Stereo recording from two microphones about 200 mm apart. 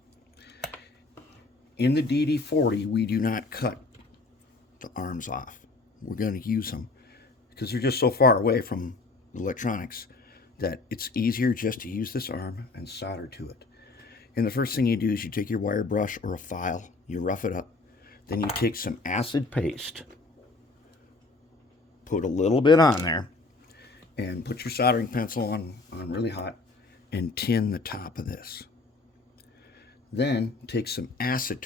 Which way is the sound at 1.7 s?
55° left (ahead or behind).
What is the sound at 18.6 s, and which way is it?
Speech, 50° left (ahead or behind).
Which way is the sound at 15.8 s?
40° left (ahead or behind).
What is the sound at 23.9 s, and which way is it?
Speech, 55° left (ahead or behind).